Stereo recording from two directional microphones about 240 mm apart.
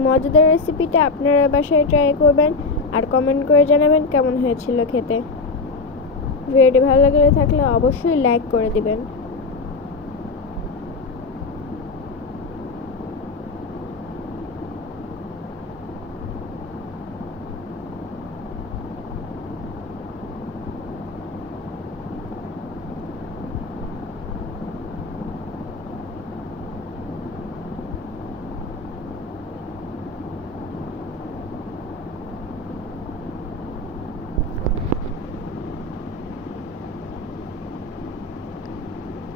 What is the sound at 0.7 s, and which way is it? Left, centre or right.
A woman's voice, left.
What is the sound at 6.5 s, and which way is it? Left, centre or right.
A woman's voice, left.